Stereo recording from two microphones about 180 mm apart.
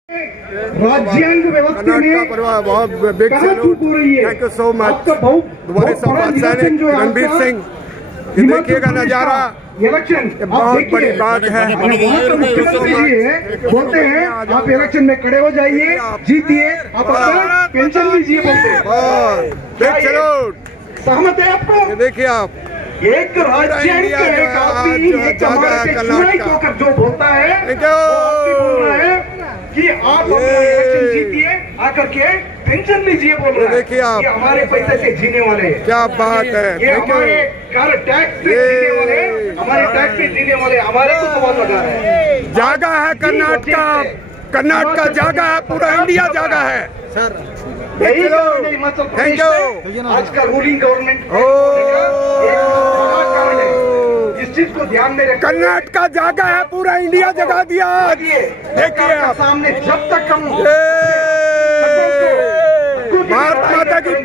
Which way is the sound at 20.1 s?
5° right (ahead or behind).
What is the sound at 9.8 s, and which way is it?
A man's voice, 15° right (ahead or behind).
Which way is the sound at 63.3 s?
5° left (ahead or behind).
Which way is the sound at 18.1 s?
45° right (ahead or behind).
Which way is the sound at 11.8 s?
40° right (ahead or behind).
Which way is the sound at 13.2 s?
55° right (ahead or behind).